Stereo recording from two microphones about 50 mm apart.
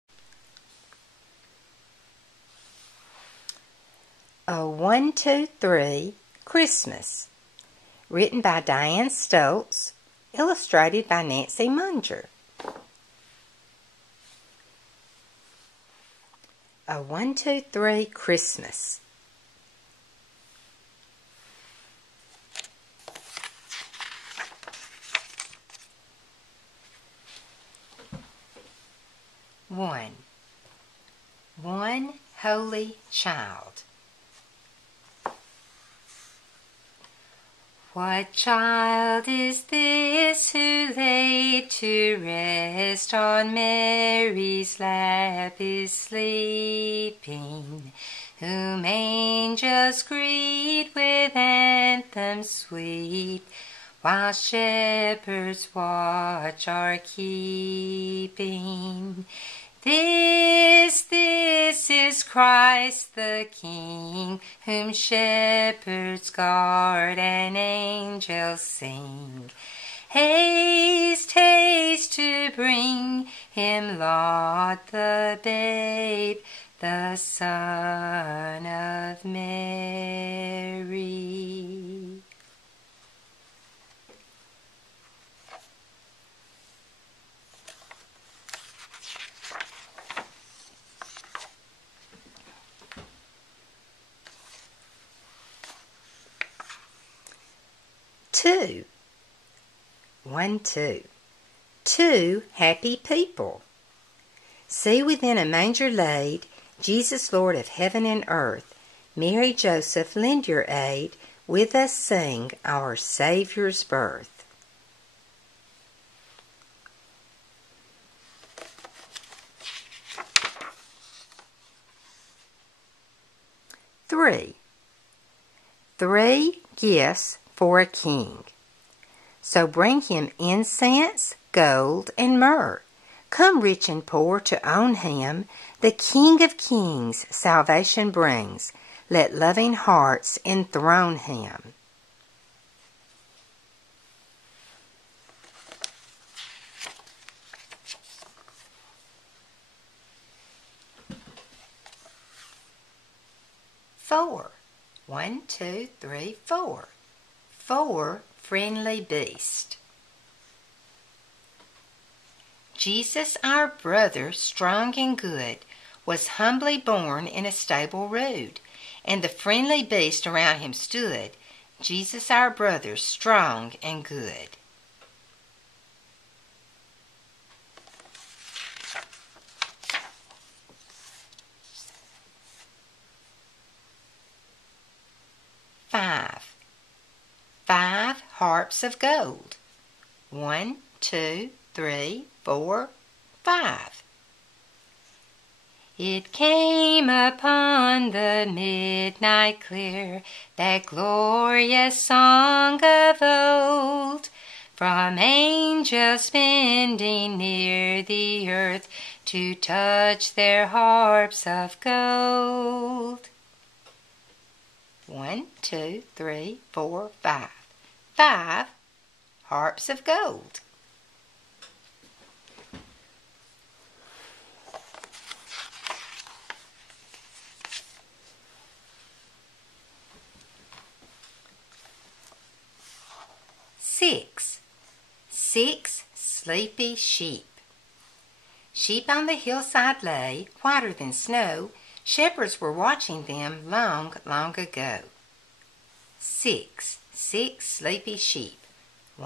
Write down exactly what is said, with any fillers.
A One, Two, Three, Christmas, written by Diane Stoltz, illustrated by Nancy Munger. A One, Two, Three, Christmas. One. One holy child. What child is this who laid to rest on Mary's lap is sleeping, whom angels greet with anthems sweet, while shepherds watch are keeping? This, this is Christ the King, whom shepherds guard and angels sing. Haste, haste to bring him, Lord, the babe, the Son of Mary. Two. One, two. Two happy people. See, within a manger laid, Jesus, Lord of heaven and earth. Mary, Joseph, lend your aid. With us sing our Saviour's birth. Three. Three gifts for a king. So bring him incense, gold, and myrrh. Come rich and poor to own him. The King of kings salvation brings. Let loving hearts enthrone him. Four. One, two, three, four. Four friendly beasts. Jesus, our brother, strong and good, was humbly born in a stable rude, and the friendly beast around him stood. Jesus, our brother, strong and good. Five. Five harps of gold. One, two, three, four, five. It came upon the midnight clear, that glorious song of old, from angels bending near the earth to touch their harps of gold. One, two, three, four, five. Five harps of gold. Six. Six sleepy sheep. Sheep on the hillside lay, whiter than snow. Shepherds were watching them long, long ago. Six. Six sleepy sheep.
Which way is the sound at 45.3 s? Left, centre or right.
Left.